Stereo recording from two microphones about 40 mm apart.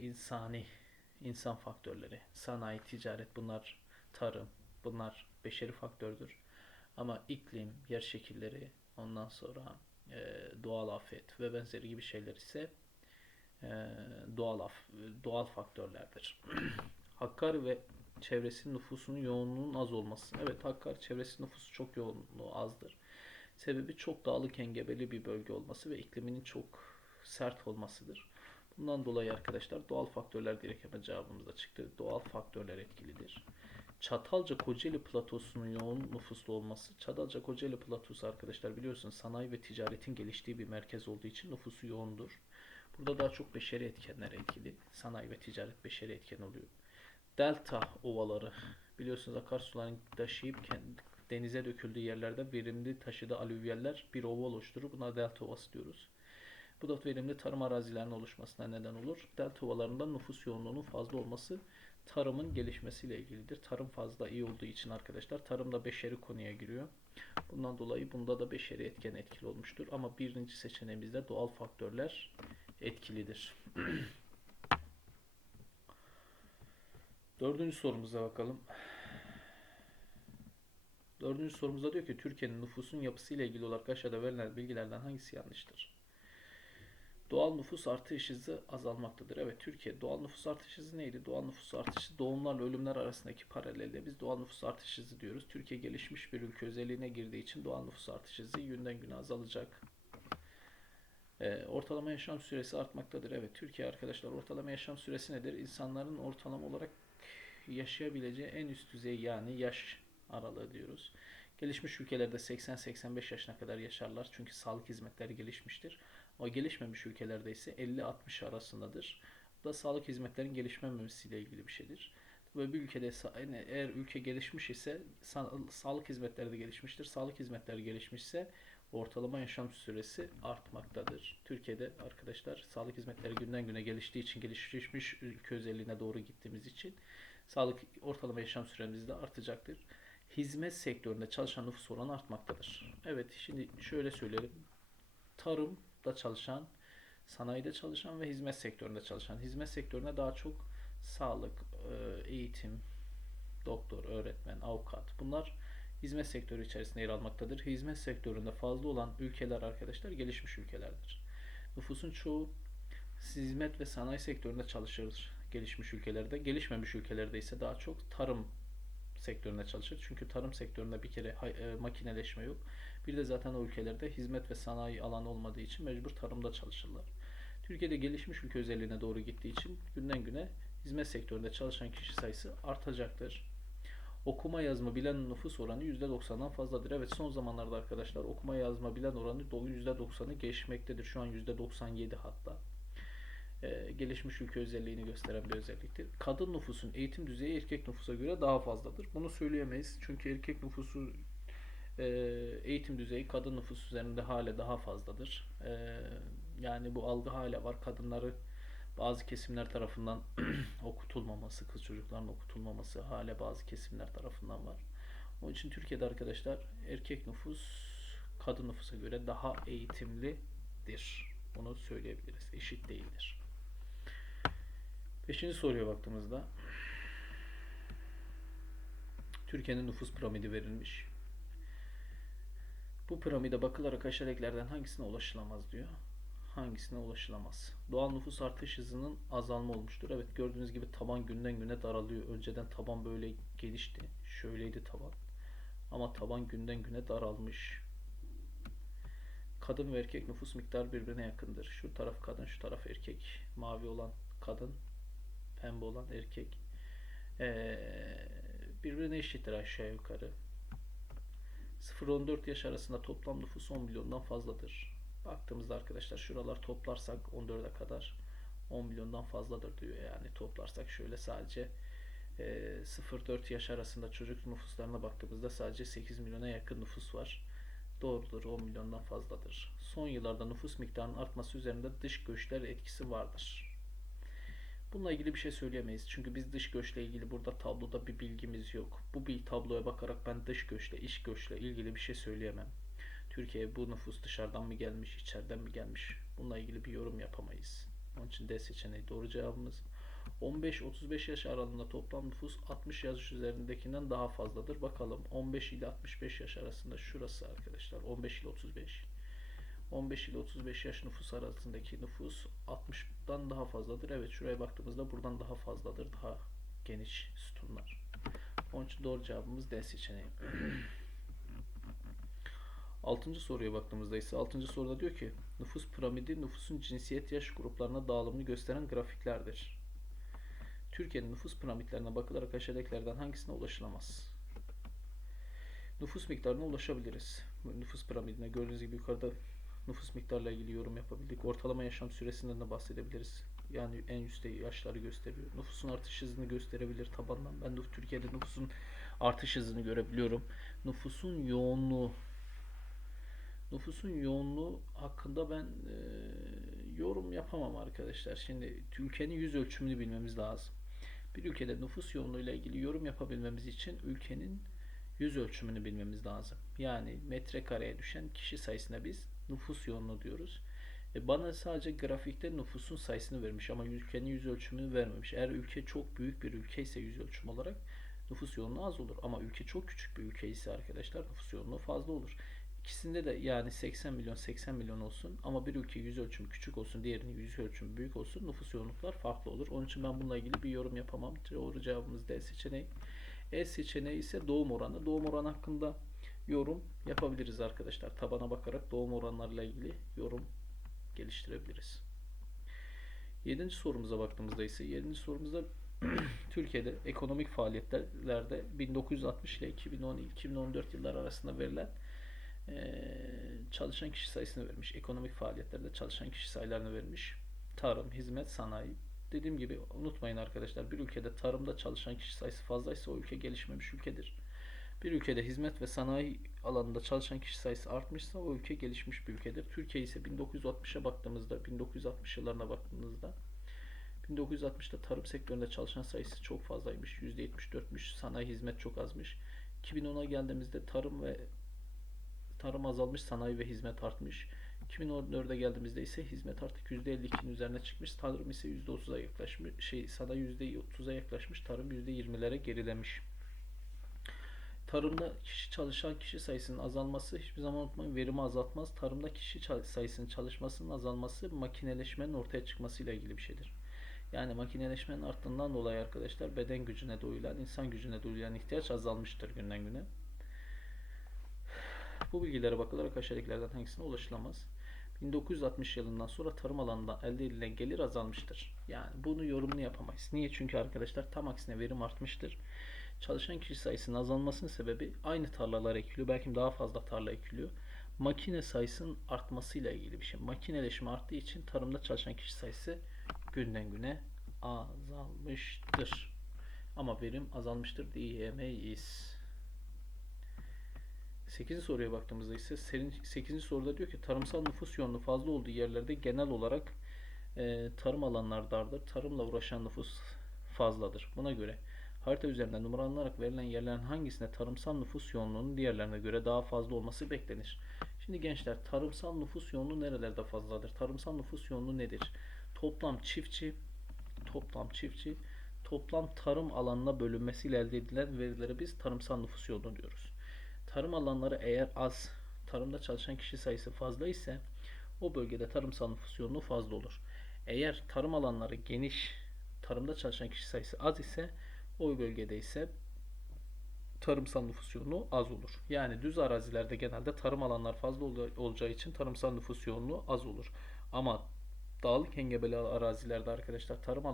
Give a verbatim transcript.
insani, insan faktörleri, sanayi, ticaret, bunlar tarım, bunlar beşeri faktördür. Ama iklim, yer şekilleri, ondan sonra e, doğal afet ve benzeri gibi şeyler ise e, doğal af, doğal faktörlerdir. Hakkari ve çevresinin nüfusunun yoğunluğunun az olması. Evet, Hakkari çevresinin nüfusu çok yoğunluğu azdır. Sebebi çok dağlık engebeli bir bölge olması ve ikliminin çok sert olmasıdır. Bundan dolayı arkadaşlar doğal faktörler direkt hemen cevabımızda çıktı. Doğal faktörler etkilidir. Çatalca-Kocaeli platosunun yoğun nüfuslu olması. Çatalca-Kocaeli platosu arkadaşlar biliyorsunuz sanayi ve ticaretin geliştiği bir merkez olduğu için nüfusu yoğundur. Burada daha çok beşeri etkenler etkili. Sanayi ve ticaret beşeri etken oluyor. Delta ovaları biliyorsunuz akarsuların taşıyıp kendi denize döküldüğü yerlerde verimli taşıdığı alüvyeller bir ova oluşturur. Buna delta ovası diyoruz. Bu da verimli tarım arazilerinin oluşmasına neden olur. Delta ovalarında nüfus yoğunluğunun fazla olması tarımın gelişmesiyle ilgilidir. Tarım fazla iyi olduğu için arkadaşlar tarım da beşeri konuya giriyor. Bundan dolayı bunda da beşeri etken etkili olmuştur. Ama birinci seçeneğimizde doğal faktörler etkilidir. Dördüncü sorumuza bakalım. Dördüncü sorumuzda diyor ki Türkiye'nin nüfusun yapısıyla ilgili olarak aşağıda verilen bilgilerden hangisi yanlıştır? Doğal nüfus artış hızı azalmaktadır. Evet, Türkiye doğal nüfus artış hızı neydi? Doğal nüfus artışı doğumlarla ölümler arasındaki paralelde biz doğal nüfus artış hızı diyoruz. Türkiye gelişmiş bir ülke özelliğine girdiği için doğal nüfus artış hızı günden güne azalacak. Ee, ortalama yaşam süresi artmaktadır. Evet, Türkiye arkadaşlar ortalama yaşam süresi nedir? İnsanların ortalama olarak yaşayabileceği en üst düzey yani yaş aralığı diyoruz. Gelişmiş ülkelerde seksen seksen beş yaşına kadar yaşarlar çünkü sağlık hizmetleri gelişmiştir. O gelişmemiş ülkelerde ise elli altmış arasındadır. Bu da sağlık hizmetlerinin gelişmemesiyle ilgili bir şeydir. Ve bir ülkede eğer ülke gelişmiş ise sağlık hizmetleri de gelişmiştir. Sağlık hizmetleri gelişmişse ortalama yaşam süresi artmaktadır. Türkiye'de arkadaşlar sağlık hizmetleri günden güne geliştiği için, gelişmiş ülke özelliğine doğru gittiğimiz için sağlık ortalama yaşam süremiz de artacaktır. Hizmet sektöründe çalışan nüfus oranı artmaktadır. Evet, şimdi şöyle söyleyelim. Tarımda çalışan, sanayide çalışan ve hizmet sektöründe çalışan. Hizmet sektöründe daha çok sağlık, eğitim, doktor, öğretmen, avukat. Bunlar hizmet sektörü içerisinde yer almaktadır. Hizmet sektöründe fazla olan ülkeler arkadaşlar gelişmiş ülkelerdir. Nüfusun çoğu hizmet ve sanayi sektöründe çalışır gelişmiş ülkelerde. Gelişmemiş ülkelerde ise daha çok tarım sektöründe çalışır. Çünkü tarım sektöründe bir kere e, makineleşme yok. Bir de zaten o ülkelerde hizmet ve sanayi alanı olmadığı için mecbur tarımda çalışırlar. Türkiye'de gelişmiş ülke özelliğine doğru gittiği için günden güne hizmet sektöründe çalışan kişi sayısı artacaktır. Okuma yazma bilen nüfus oranı yüzde doksandan fazladır. Evet, son zamanlarda arkadaşlar okuma yazma bilen oranı yüzde doksanı geçmektedir. Şu an yüzde doksan yedi hatta. Ee, gelişmiş ülke özelliğini gösteren bir özelliktir. Kadın nüfusun eğitim düzeyi erkek nüfusa göre daha fazladır. Bunu söyleyemeyiz. Çünkü erkek nüfusu e, eğitim düzeyi kadın nüfus üzerinde hala daha fazladır. E, yani bu algı hala var. Kadınları bazı kesimler tarafından okutulmaması, kız çocukların okutulmaması hala bazı kesimler tarafından var. Onun için Türkiye'de arkadaşlar erkek nüfus kadın nüfusa göre daha eğitimlidir. Bunu söyleyebiliriz. Eşit değildir. Beşinci soruya baktığımızda Türkiye'nin nüfus piramidi verilmiş. Bu piramide bakılarak aşağıdakilerden hangisine ulaşılamaz diyor. Hangisine ulaşılamaz? Doğal nüfus artış hızının azalma olmuştur. Evet, gördüğünüz gibi taban günden güne daralıyor. Önceden taban böyle gelişti. Şöyleydi taban. Ama taban günden güne daralmış. Kadın ve erkek nüfus miktarı birbirine yakındır. Şu taraf kadın, şu taraf erkek. Mavi olan kadın, pembe olan erkek. Ee, birbirine eşittir aşağı yukarı. sıfır on dört yaş arasında toplam nüfus on milyondan fazladır. Baktığımızda arkadaşlar şuralar toplarsak on dörde kadar on milyondan fazladır diyor. Yani toplarsak şöyle sadece e, sıfır dört yaş arasında çocuk nüfuslarına baktığımızda sadece sekiz milyona yakın nüfus var. Doğrudur, on milyondan fazladır. Son yıllarda nüfus miktarının artması üzerinde dış göçler etkisi vardır. Bununla ilgili bir şey söyleyemeyiz. Çünkü biz dış göçle ilgili burada tabloda bir bilgimiz yok. Bu bir tabloya bakarak ben dış göçle, iç göçle ilgili bir şey söyleyemem. Türkiye'ye bu nüfus dışarıdan mı gelmiş, içeriden mi gelmiş? Bununla ilgili bir yorum yapamayız. Onun için D seçeneği doğru cevabımız. on beş otuz beş yaş aralığında toplam nüfus altmış yaş üzerindekinden daha fazladır. Bakalım on beş ile altmış beş yaş arasında şurası arkadaşlar. on beş ile otuz beş. on beş ile otuz beş yaş nüfus arasındaki nüfus altmıştan daha fazladır. Evet, şuraya baktığımızda buradan daha fazladır. Daha geniş sütunlar. Onun için doğru cevabımız D seçeneği. Altıncı soruya baktığımızda ise altıncı soruda diyor ki nüfus piramidi nüfusun cinsiyet yaş gruplarına dağılımını gösteren grafiklerdir. Türkiye'nin nüfus piramitlerine bakılarak aşağıdakilerden hangisine ulaşılamaz? Nüfus miktarına ulaşabiliriz. Nüfus piramidine gördüğünüz gibi yukarıda nüfus miktarıyla ilgili yorum yapabildik. Ortalama yaşam süresinden de bahsedebiliriz. Yani en üstte yaşları gösteriyor. Nüfusun artış hızını gösterebilir tabandan. Ben de Türkiye'de nüfusun artış hızını görebiliyorum. Nüfusun yoğunluğu Nüfusun yoğunluğu hakkında ben e, yorum yapamam arkadaşlar. Şimdi ülkenin yüz ölçümünü bilmemiz lazım. Bir ülkede nüfus yoğunluğuyla ilgili yorum yapabilmemiz için ülkenin yüz ölçümünü bilmemiz lazım. Yani metrekareye düşen kişi sayısına biz nüfus yoğunluğu diyoruz. E bana sadece grafikte nüfusun sayısını vermiş ama ülkenin yüz ölçümünü vermemiş. Eğer ülke çok büyük bir ülke ise yüz ölçüm olarak nüfus yoğunluğu az olur. Ama ülke çok küçük bir ülke ise arkadaşlar nüfus yoğunluğu fazla olur. İkisinde de yani seksen milyon seksen milyon olsun ama bir ülke yüz ölçümü küçük olsun, diğerinin yüz ölçümü büyük olsun, nüfus yoğunluklar farklı olur. Onun için ben bununla ilgili bir yorum yapamam. Doğru cevabımız D seçeneği. E seçeneği ise doğum oranı. Doğum oranı hakkında yorum yapabiliriz arkadaşlar. Tabana bakarak doğum oranlarıyla ilgili yorum geliştirebiliriz. Yedinci sorumuza baktığımızda ise yedinci sorumuzda Türkiye'de ekonomik faaliyetlerde bin dokuz yüz altmış ile iki bin on iki bin on dört yıllar arasında verilen çalışan kişi sayısını vermiş. Ekonomik faaliyetlerde çalışan kişi sayılarını vermiş. Tarım, hizmet, sanayi. Dediğim gibi unutmayın arkadaşlar, bir ülkede tarımda çalışan kişi sayısı fazlaysa o ülke gelişmemiş ülkedir. Bir ülkede hizmet ve sanayi alanında çalışan kişi sayısı artmışsa o ülke gelişmiş bir ülkedir. Türkiye ise bin dokuz yüz altmışa baktığımızda, bin dokuz yüz altmış yıllarına baktığımızda bin dokuz yüz altmışta tarım sektöründe çalışan sayısı çok fazlaymış. yüzde yetmiş dörtmüş. Sanayi, hizmet çok azmış. iki bin ona geldiğimizde tarım ve tarım azalmış, sanayi ve hizmet artmış. iki bin on dörde geldiğimizde ise hizmet artık yüzde elli ikinin üzerine çıkmış. Tarım ise yüzde otuza yaklaşmış. Şey, sanayi yüzde otuza yaklaşmış. Tarım yüzde yirmilere gerilemiş. Tarımda kişi çalışan kişi sayısının azalması hiçbir zaman unutmayın verimi azaltmaz. Tarımda kişi sayısının çalışmasının azalması makineleşmenin ortaya çıkmasıyla ilgili bir şeydir. Yani makineleşmenin arttığından dolayı arkadaşlar beden gücüne duyulan, insan gücüne duyulan ihtiyaç azalmıştır günden güne. Bu bilgilere bakılarak aşağıdakilerden hangisine ulaşılamaz? bin dokuz yüz altmış yılından sonra tarım alanında elde edilen gelir azalmıştır. Yani bunu yorumunu yapamayız. Niye? Çünkü arkadaşlar tam aksine verim artmıştır. Çalışan kişi sayısının azalmasının sebebi aynı tarlalar ekiliyor. Belki daha fazla tarla ekiliyor. Makine sayısının artmasıyla ilgili bir şey. Makineleşme arttığı için tarımda çalışan kişi sayısı günden güne azalmıştır. Ama verim azalmıştır diyemeyiz. sekizinci soruya baktığımızda ise sekizinci soruda diyor ki tarımsal nüfus yoğunluğu fazla olduğu yerlerde genel olarak e, tarım alanları dardır. Tarımla uğraşan nüfus fazladır. Buna göre harita üzerinden numaralanarak verilen yerlerin hangisine tarımsal nüfus yoğunluğunun diğerlerine göre daha fazla olması beklenir? Şimdi gençler, tarımsal nüfus yoğunluğu nerelerde fazladır? Tarımsal nüfus yoğunluğu nedir? Toplam çiftçi, toplam çiftçi, toplam tarım alanına bölünmesiyle elde edilen verilere biz tarımsal nüfus yoğunluğu diyoruz. Tarım alanları eğer az, tarımda çalışan kişi sayısı fazla ise o bölgede tarımsal nüfus yoğunluğu fazla olur. Eğer tarım alanları geniş, tarımda çalışan kişi sayısı az ise o bölgede ise tarımsal nüfus yoğunluğu az olur. Yani düz arazilerde genelde tarım alanlar fazla olacağı için tarımsal nüfus yoğunluğu az olur. Ama dağlık engebeli arazilerde arkadaşlar tarım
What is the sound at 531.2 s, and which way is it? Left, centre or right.
Speech, centre.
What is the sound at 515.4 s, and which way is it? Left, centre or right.
A man's voice, centre.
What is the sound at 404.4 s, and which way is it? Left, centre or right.
Speech, centre.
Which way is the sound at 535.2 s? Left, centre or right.
Centre.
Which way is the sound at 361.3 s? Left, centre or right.
Centre.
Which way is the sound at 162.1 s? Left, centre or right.
Centre.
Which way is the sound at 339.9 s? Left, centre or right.
Centre.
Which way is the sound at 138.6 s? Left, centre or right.
Centre.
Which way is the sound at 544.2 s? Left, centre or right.
Centre.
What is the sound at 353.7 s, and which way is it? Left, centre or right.
Speech, centre.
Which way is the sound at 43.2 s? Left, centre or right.
Centre.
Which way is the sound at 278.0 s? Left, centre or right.
Centre.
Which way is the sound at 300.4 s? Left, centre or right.
Centre.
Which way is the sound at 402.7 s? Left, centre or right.
Centre.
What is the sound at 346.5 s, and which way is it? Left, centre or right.
Speech, centre.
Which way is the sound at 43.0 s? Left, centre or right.
Centre.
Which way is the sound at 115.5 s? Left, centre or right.
Centre.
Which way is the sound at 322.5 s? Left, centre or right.
Centre.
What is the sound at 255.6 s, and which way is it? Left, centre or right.
Speech, centre.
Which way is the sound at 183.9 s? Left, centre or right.
Centre.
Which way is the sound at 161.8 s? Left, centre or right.
Centre.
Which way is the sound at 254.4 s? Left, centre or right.
Centre.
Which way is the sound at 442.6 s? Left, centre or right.
Centre.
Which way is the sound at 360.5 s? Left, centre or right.
Centre.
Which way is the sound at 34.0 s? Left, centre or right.
Centre.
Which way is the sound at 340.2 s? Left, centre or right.
Centre.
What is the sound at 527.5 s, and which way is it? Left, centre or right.
A man's voice, left.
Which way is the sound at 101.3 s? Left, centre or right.
Centre.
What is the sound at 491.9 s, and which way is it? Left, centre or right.
Speech, left.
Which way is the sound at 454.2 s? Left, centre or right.
Centre.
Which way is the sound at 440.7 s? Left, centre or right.
Centre.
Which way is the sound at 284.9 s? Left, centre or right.
Centre.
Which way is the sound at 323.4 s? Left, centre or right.
Centre.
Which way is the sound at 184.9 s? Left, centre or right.
Centre.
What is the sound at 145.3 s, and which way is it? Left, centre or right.
Speech, centre.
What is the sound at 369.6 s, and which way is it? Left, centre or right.
Speech, centre.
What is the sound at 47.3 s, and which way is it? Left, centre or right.
Speech, centre.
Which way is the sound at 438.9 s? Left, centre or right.
Centre.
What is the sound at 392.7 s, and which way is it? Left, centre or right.
Speech, centre.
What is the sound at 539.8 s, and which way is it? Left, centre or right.
Speech, centre.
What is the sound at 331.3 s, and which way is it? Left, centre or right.
Speech, centre.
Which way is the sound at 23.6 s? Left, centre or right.
Centre.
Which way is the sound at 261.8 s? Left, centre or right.
Centre.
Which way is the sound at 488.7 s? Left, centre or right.
Centre.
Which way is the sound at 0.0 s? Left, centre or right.
Centre.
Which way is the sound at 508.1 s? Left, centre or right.
Centre.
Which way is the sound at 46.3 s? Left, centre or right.
Centre.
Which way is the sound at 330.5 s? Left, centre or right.
Centre.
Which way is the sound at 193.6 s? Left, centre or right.
Centre.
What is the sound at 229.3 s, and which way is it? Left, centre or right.
Speech, centre.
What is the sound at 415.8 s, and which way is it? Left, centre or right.
Speech, centre.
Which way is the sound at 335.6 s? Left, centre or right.
Centre.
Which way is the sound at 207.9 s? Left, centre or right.
Centre.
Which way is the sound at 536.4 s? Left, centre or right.
Centre.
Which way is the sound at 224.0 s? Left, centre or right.
Centre.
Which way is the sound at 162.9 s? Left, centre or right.
Centre.